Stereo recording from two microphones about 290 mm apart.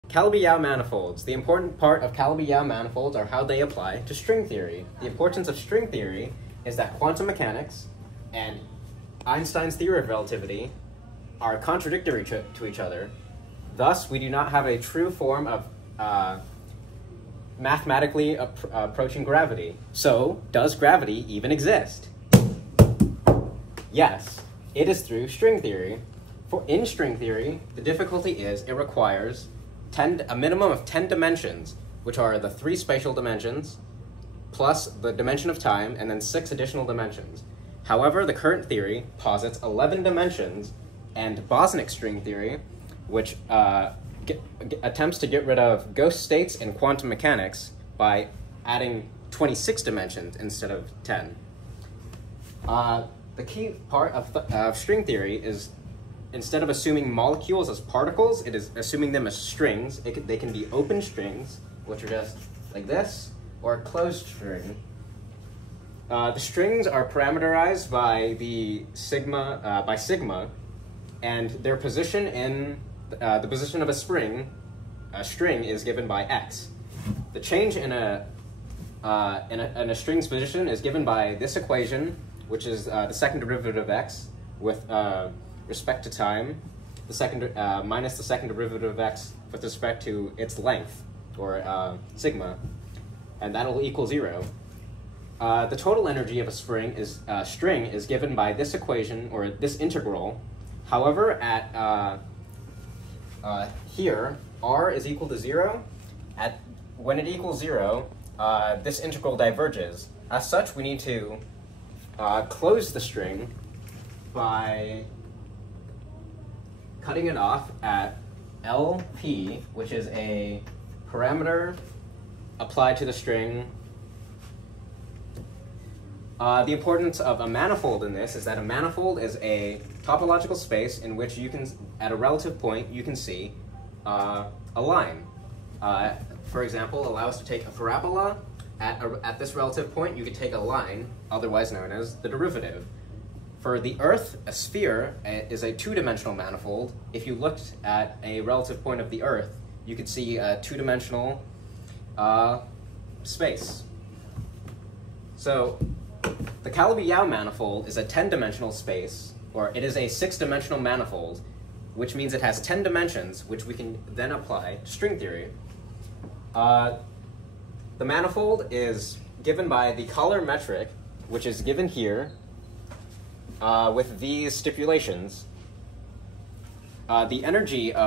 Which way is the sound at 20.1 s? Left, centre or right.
Centre.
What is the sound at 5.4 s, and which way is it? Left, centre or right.
Speech, centre.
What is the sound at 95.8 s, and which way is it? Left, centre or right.
Speech, centre.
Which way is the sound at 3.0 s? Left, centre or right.
Centre.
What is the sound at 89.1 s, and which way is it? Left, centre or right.
Speech, centre.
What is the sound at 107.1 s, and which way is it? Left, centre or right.
Speech, centre.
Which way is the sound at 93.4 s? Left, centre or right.
Centre.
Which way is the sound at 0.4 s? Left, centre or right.
Centre.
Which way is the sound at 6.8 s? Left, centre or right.
Centre.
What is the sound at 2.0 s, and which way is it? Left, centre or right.
Speech, centre.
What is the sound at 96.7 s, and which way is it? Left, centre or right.
Speech, centre.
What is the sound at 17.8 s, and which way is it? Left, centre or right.
Speech, centre.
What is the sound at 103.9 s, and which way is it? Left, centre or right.
Speech, centre.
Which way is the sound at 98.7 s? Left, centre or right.
Centre.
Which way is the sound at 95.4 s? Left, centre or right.
Centre.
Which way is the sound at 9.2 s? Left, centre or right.
Centre.